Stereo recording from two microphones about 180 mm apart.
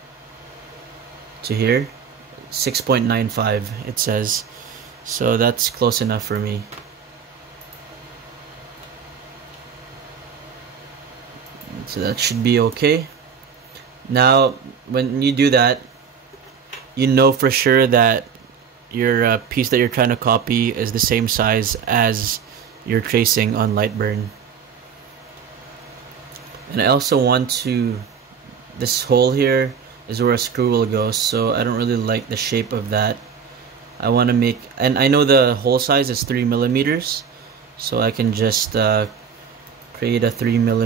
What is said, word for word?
to here, six point nine five it says, so that's close enough for me. So that should be okay. Now when you do that, you know for sure that your uh, piece that you're trying to copy is the same size as you're tracing on Lightburn. And I also want to, this hole here is where a screw will go, so I don't really like the shape of that. I want to make, and I know the hole size is three millimeters, so I can just uh, create a three millimeter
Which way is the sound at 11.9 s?
60° right (ahead or behind).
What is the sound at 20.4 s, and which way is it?
Speech, 50° right (ahead or behind).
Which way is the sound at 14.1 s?
65° right (ahead or behind).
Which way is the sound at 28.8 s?
60° right (ahead or behind).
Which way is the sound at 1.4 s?
60° right (ahead or behind).